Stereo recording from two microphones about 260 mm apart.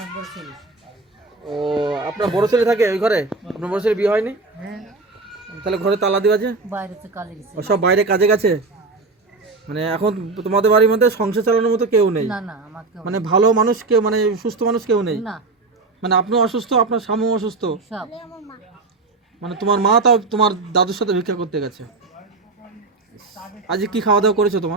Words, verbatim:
ও আপনার বড় ছেলে থাকে ওই ঘরে? আপনার বড় ছেলে বিয়ে হয়নি? হ্যাঁ। তাহলে ঘরে তালা দেওয়া আছে? বাইরে তো কাজে গেছে। ও সব বাইরে কাজে গেছে? মানে এখন তোমাদের বাড়ির মধ্যে সংসার চালানোর মতো কেউ নেই? না না, আমার কেউ মানে ভালো মানুষ কেউ, মানে সুস্থ মানুষ কেউ নেই? না। মানে আপনি অসুস্থ, আপনার স্বামী অসুস্থ? সব। মানে তোমার মা তাও তোমার দাদুর সাথে ভিক্ষা করতে গেছে। আজ কি খাওয়া দাওয়া করেছো তোমার?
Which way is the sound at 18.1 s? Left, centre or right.
Centre.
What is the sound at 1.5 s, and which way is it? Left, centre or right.
Speech, centre.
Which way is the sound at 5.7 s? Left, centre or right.
Right.